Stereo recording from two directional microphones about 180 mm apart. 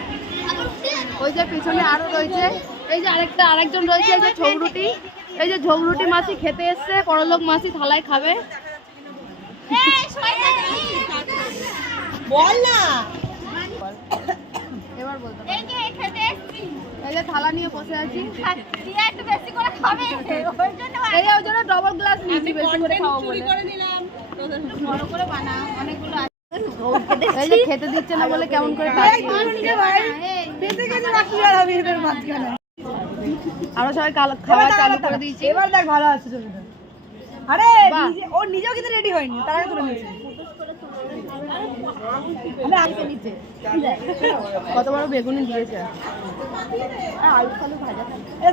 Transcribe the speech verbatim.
ওই যে পিছনে আরো রয়েছে, এই যে আরেকটা আরেকজন রয়েছে, এই যে ঝগরুটি, এই যে ঝগরুটি মাসি খেতে এসছে, পরলোক মাসি থালায় খাবে। বল না এবার বলতে এই যে খেতে এসছি, এই যে থালা নিয়ে বসে আছি, দিয়া একটু বেশি করে খাবে, ওই জন্য এই ওই জন্য ডবল গ্লাস নিয়েছি বেশি করে খাওয়া বলে। চুরি করে নিলাম, তোদের বড় করে বানা, অনেকগুলো এই যে খেতে দিচ্ছে না বলে কেমন করে টাইট ভাই বেঁচে গেছে বাকি আর হবে এদের মাঝখানে। আমরা সবাই খাওয়া চালু করে দিয়েছি, এবার দেখ ভালো আছে ছবিটা। আরে নিজে ও নিজেও কিন্তু রেডি হয়নি, তার আগে তুলে নিয়েছে। আমি আগে নিচে কত বড় বেগুনি দিয়েছে, আর আলু ফালু ভাজা।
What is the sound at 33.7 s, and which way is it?
A woman's voice, 10° left (ahead or behind).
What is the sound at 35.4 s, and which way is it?
A woman's voice, 25° right (ahead or behind).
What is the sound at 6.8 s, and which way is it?
Speech, 15° left (ahead or behind).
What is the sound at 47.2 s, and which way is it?
A woman's voice, 60° right (ahead or behind).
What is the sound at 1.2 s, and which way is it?
Speech, 20° left (ahead or behind).